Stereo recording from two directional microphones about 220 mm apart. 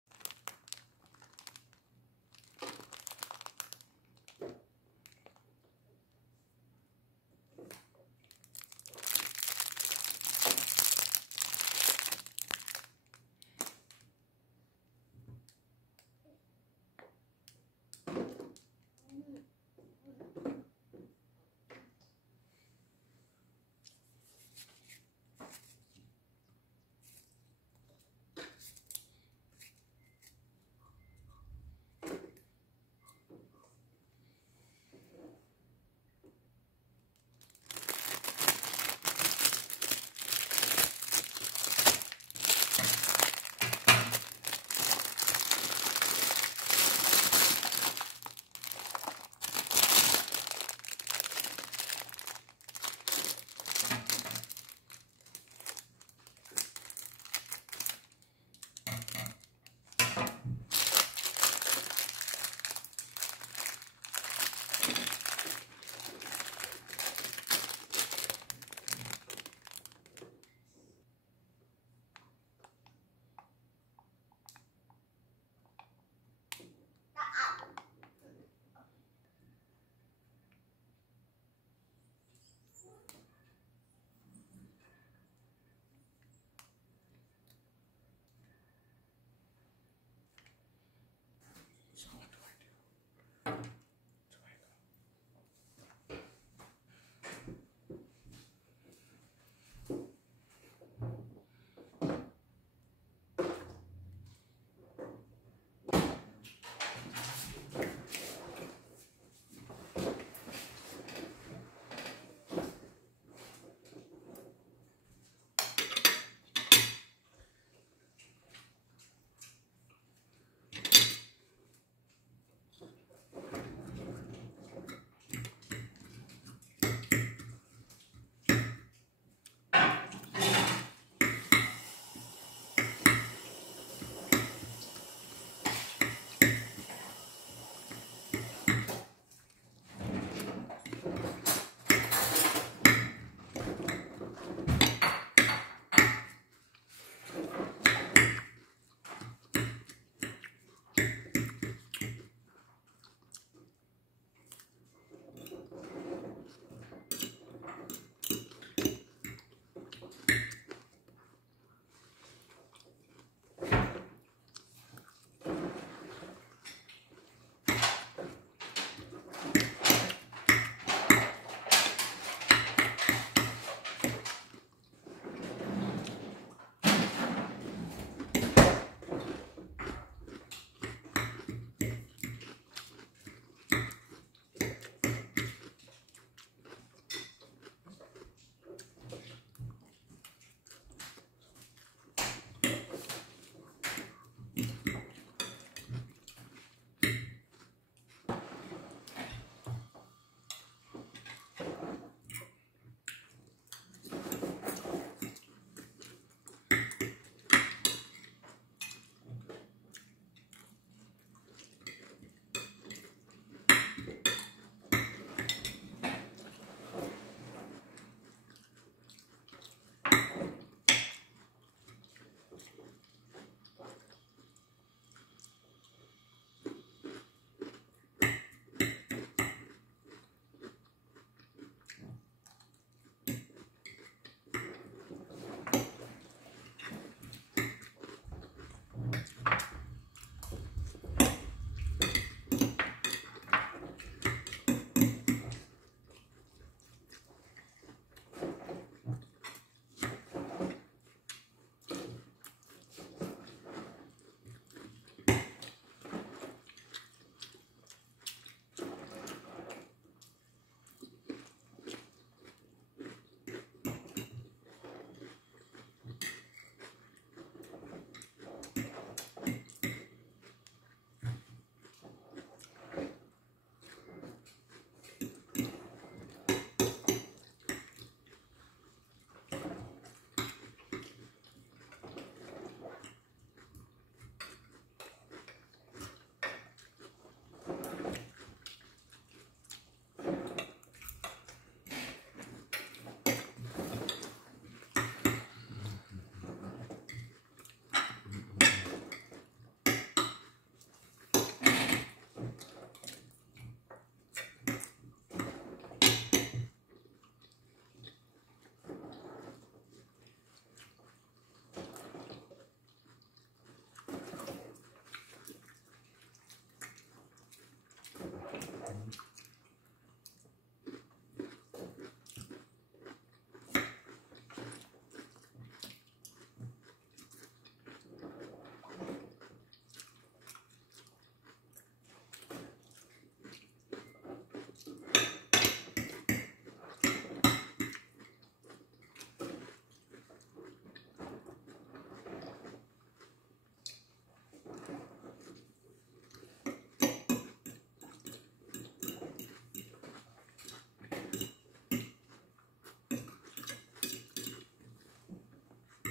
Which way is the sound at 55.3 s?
15° left (ahead or behind).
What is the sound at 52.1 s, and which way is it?
Crumpling, 15° left (ahead or behind).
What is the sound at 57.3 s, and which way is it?
Typewriter, 10° left (ahead or behind).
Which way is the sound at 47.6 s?
20° left (ahead or behind).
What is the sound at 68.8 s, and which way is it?
Crumpling, 5° left (ahead or behind).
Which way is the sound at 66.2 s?
10° left (ahead or behind).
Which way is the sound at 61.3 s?
15° left (ahead or behind).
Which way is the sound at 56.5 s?
10° left (ahead or behind).